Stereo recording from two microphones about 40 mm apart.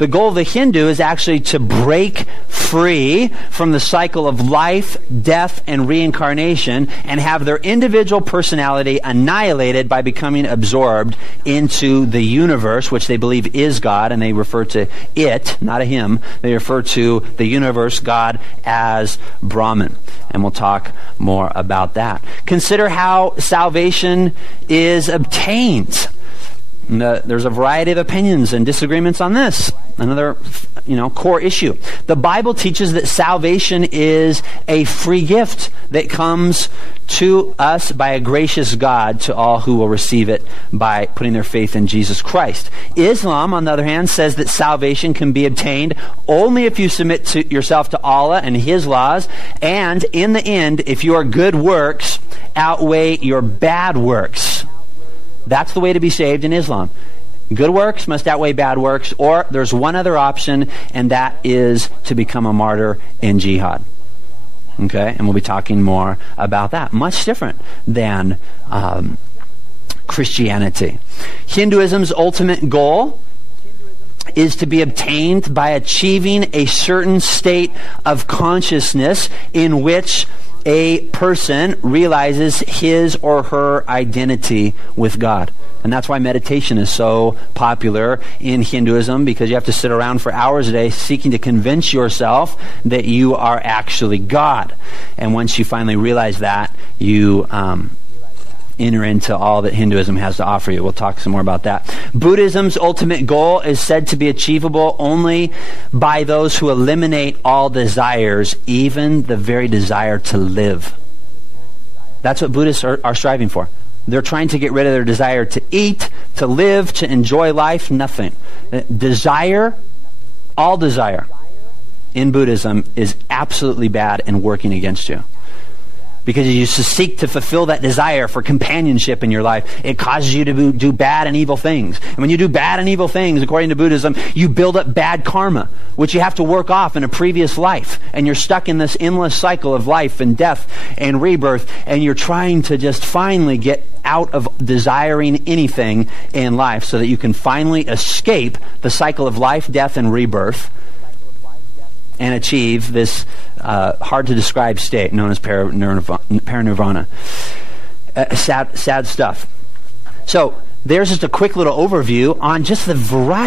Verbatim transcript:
The goal of the Hindu is actually to break free from the cycle of life, death, and reincarnation and have their individual personality annihilated by becoming absorbed into the universe, which they believe is God, and they refer to it, not a him. They refer to the universe, God, as Brahman. And we'll talk more about that. Consider how salvation is obtained. There's a variety of opinions and disagreements on this. Another, you know, core issue. The Bible teaches that salvation is a free gift that comes to us by a gracious God to all who will receive it by putting their faith in Jesus Christ. Islam, on the other hand, says that salvation can be obtained only if you submit to yourself to Allah and His laws, and in the end, if your good works outweigh your bad works. That's the way to be saved in Islam. Good works must outweigh bad works, or there's one other option, and that is to become a martyr in jihad. Okay? And we'll be talking more about that. Much different than um, Christianity. Hinduism's ultimate goal is to be obtained by achieving a certain state of consciousness in which a person realizes his or her identity with God. And that's why meditation is so popular in Hinduism, because you have to sit around for hours a day seeking to convince yourself that you are actually God. And once you finally realize that, you um, enter into all that Hinduism has to offer you. We'll talk some more about that. Buddhism's ultimate goal is said to be achievable only by those who eliminate all desires, even the very desire to live. That's what Buddhists are, are striving for. They're trying to get rid of their desire to eat, to live, to enjoy life, nothing. Desire, all desire in Buddhism is absolutely bad and working against you. Because you seek to fulfill that desire for companionship in your life, it causes you to do bad and evil things. And when you do bad and evil things, according to Buddhism, you build up bad karma, which you have to work off in a previous life. And you're stuck in this endless cycle of life and death and rebirth, and you're trying to just finally get out of desiring anything in life so that you can finally escape the cycle of life, death, and rebirth and achieve this uh, hard-to-describe state known as parinirvana. Uh, sad, sad stuff. So there's just a quick little overview on just the variety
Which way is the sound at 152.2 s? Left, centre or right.
Centre.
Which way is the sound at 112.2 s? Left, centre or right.
Centre.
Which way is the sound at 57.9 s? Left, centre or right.
Centre.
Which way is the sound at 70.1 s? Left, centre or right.
Centre.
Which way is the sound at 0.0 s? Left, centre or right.
Centre.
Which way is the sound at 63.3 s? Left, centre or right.
Centre.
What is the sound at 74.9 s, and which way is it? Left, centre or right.
Speech, centre.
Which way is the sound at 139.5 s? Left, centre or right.
Centre.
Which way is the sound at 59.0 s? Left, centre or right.
Right.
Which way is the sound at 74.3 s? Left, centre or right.
Centre.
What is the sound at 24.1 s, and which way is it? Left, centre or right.
Speech, centre.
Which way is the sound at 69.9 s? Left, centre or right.
Centre.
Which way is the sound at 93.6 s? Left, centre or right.
Centre.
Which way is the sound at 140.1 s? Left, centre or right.
Centre.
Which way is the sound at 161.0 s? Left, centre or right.
Centre.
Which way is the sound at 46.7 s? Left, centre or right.
Centre.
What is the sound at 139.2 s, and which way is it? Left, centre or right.
Speech, right.